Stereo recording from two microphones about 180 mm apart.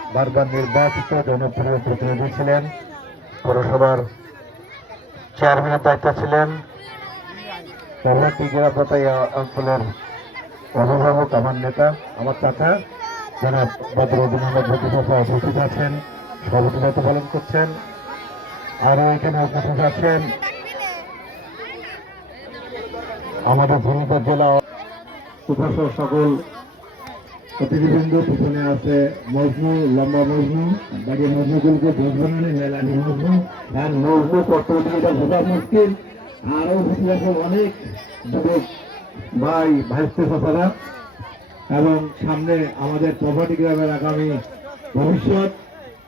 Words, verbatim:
বারবার নির্বাচিত জনপ্রিয় প্রতিনিধি ছিলেন, পৌরসভার চেয়ারম্যানের দায়িত্ব ছিলেন, নিরাপত্তা অঞ্চলের অভিভাবক, আমার নেতা, আমার চাচা জনাব বদরুদ্দিন আহমেদ ভূতিচাচা উপস্থিত আছেন, সভাপতিত্ব পালন করছেন। আরও এখানে উপস্থিত আছেন আমাদের ঝিনাইদহ জেলা উপসহ সকল অতিথিবৃন্দ। পিছনে আছে মজনু, লম্বা মজনু, বাড়ি মজনুগুলোকে বুঝবেন মেলানি মজনু আর মজনু কত বোঝা মুশকিল। আরও উপস্থিত আছে অনেক যুবক ভাই ভাইস্তে চাচারা এবং সামনে আমাদের প্রভাতী গ্রামের আগামী ভবিষ্যৎ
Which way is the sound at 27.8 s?
65° right (ahead or behind).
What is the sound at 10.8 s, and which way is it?
Speech, 20° right (ahead or behind).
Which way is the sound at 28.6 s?
55° right (ahead or behind).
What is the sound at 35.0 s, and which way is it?
Speech, 35° left (ahead or behind).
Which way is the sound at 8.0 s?
55° right (ahead or behind).